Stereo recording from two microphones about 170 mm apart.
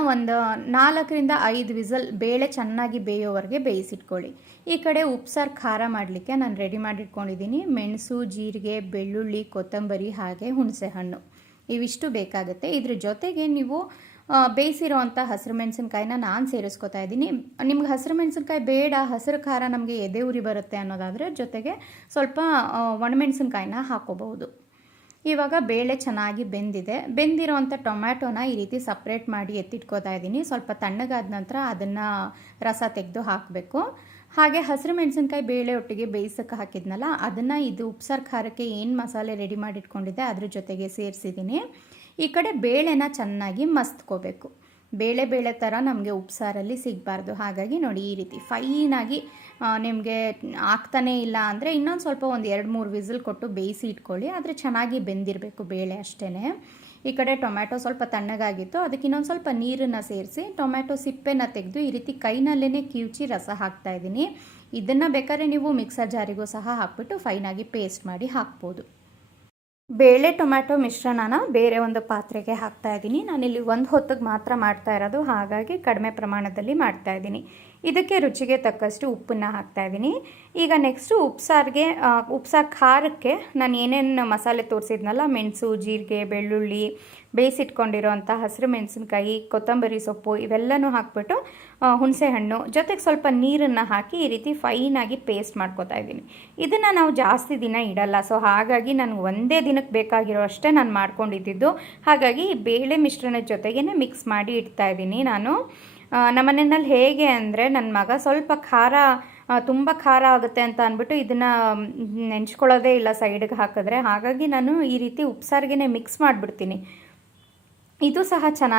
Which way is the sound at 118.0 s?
15° right (ahead or behind).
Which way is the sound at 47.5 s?
20° right (ahead or behind).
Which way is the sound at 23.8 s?
15° right (ahead or behind).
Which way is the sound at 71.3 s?
10° right (ahead or behind).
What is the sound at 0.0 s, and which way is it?
A woman's voice, 15° right (ahead or behind).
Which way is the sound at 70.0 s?
15° right (ahead or behind).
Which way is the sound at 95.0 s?
10° right (ahead or behind).